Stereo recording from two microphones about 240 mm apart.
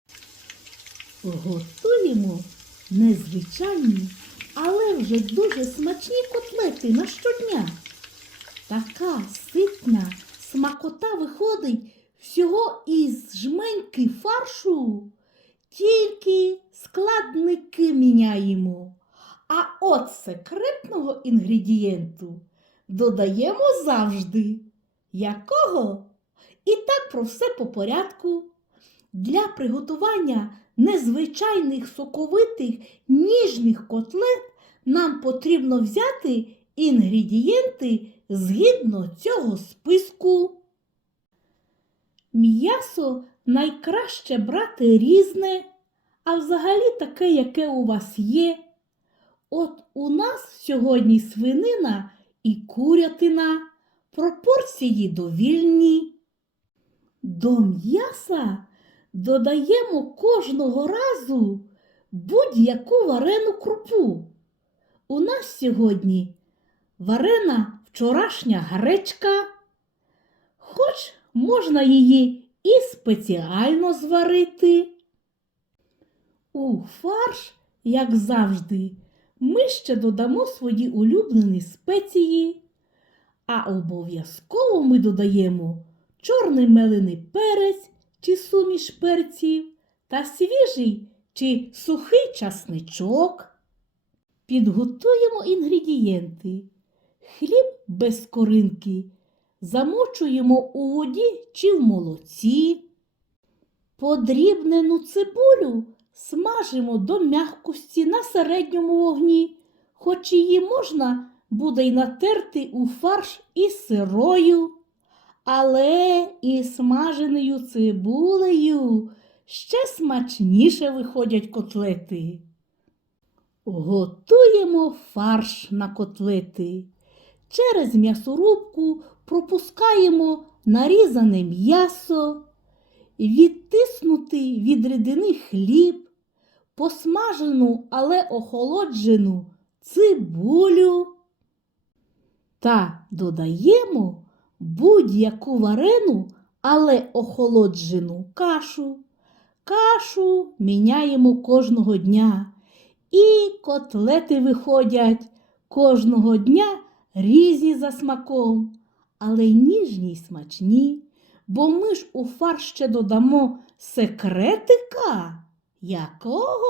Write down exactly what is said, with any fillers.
Готуємо незвичайні, але вже дуже смачні котлети на щодня. Така ситна смакота виходить всього із жменьки фаршу. Тільки складники міняємо. А от секретного інгредієнту додаємо завжди. Якого? І так про все по порядку. Для приготування незвичайних соковитих ніжних котлет нам потрібно взяти інгредієнти згідно цього списку. М'ясо найкраще брати різне, а взагалі таке, яке у вас є. От у нас сьогодні свинина і курятина, пропорції довільні. До м'яса додаємо кожного разу будь-яку варену крупу. У нас сьогодні варена вчорашня гречка, хоч можна її і спеціально зварити. У фарш, як завжди, ми ще додамо свої улюблені спеції, а обов'язково ми додаємо чорний мелений перець чи суміш перців та свіжий чи сухий часничок. Підготуємо інгредієнти. Хліб без скоринки замочуємо у воді чи в молоці. Подрібнену цибулю смажимо до м'якості на середньому вогні, хоч її можна буде й натерти у фарш із сирою. Але і смаженою цибулею ще смачніше виходять котлети. Готуємо фарш на котлети. Через м'ясорубку пропускаємо нарізане м'ясо, відтиснутий від рідини хліб, посмажену, але охолоджену цибулю та додаємо будь-яку варену, але охолоджену кашу. Кашу міняємо кожного дня. І котлети виходять кожного дня різні за смаком, але ніжні й смачні, бо ми ж у фарш ще додамо секретика. Якого?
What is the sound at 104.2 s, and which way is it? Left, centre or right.
Speech, right.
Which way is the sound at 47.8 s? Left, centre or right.
Right.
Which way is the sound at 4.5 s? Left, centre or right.
Right.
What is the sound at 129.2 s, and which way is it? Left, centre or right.
Child singing, right.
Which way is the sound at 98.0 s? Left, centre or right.
Right.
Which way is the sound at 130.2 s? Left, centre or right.
Right.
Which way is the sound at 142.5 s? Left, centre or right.
Right.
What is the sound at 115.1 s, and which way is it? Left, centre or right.
Speech, right.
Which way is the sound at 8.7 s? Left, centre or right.
Right.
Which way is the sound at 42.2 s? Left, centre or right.
Right.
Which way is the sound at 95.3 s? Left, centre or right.
Right.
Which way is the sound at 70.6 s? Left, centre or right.
Right.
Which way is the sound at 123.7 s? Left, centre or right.
Right.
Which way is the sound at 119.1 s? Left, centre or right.
Right.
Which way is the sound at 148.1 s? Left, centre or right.
Right.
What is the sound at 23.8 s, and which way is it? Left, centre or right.
Speech, right.